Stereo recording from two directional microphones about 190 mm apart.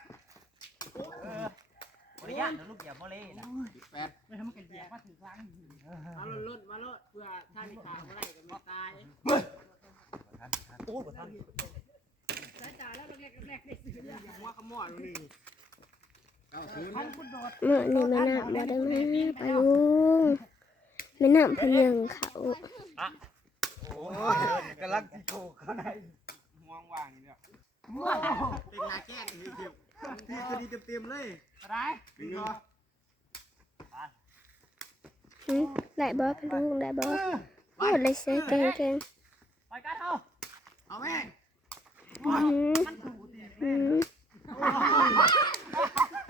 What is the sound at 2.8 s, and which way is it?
Speech, 10° right (ahead or behind).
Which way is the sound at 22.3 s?
25° left (ahead or behind).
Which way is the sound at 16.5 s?
55° left (ahead or behind).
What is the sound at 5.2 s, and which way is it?
Speech, centre (ahead or behind).